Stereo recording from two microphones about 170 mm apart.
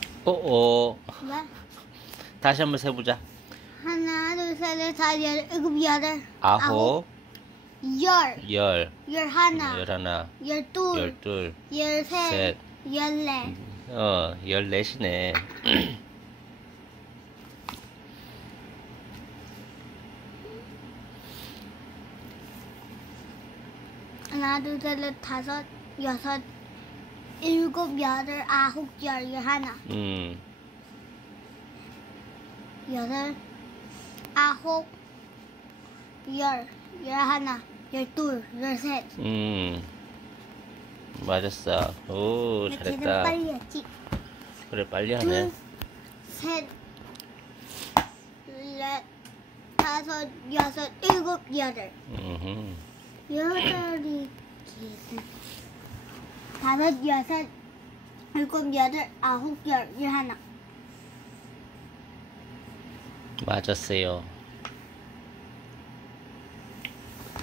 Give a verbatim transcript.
오오. 네? 다시 한번 세보자. 하나, 둘, 셋, 넷, 다섯, 여덟, 일곱, 여덟, 아홉, 열, 열, 열 하나, 열 하나, 열둘, 열둘, 열셋, 셋, 열넷. 어, 열넷이네. 하나, 둘, 셋, 넷, 다섯, 여섯, 일곱, 여덟, 아홉, 열, 열 하나. 음. 여덟, 아홉, 열, 열 하나, 열둘, 열셋. 음. 맞았어. 오, 잘했다. 빨리 했지. 그래, 빨리 하네. 둘, 셋, 넷, 다섯, 여섯, 일곱, 여덟. 음. 여덟이 계속. 다섯, 여섯, 일곱, 여덟, 아홉, 열, 열 하나. 맞았어요.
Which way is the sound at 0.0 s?
5° right (ahead or behind).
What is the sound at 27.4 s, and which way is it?
A child's voice, 25° left (ahead or behind).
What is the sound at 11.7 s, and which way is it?
A child's voice, 25° left (ahead or behind).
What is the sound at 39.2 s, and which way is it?
Speech, 5° right (ahead or behind).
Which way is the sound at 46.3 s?
20° left (ahead or behind).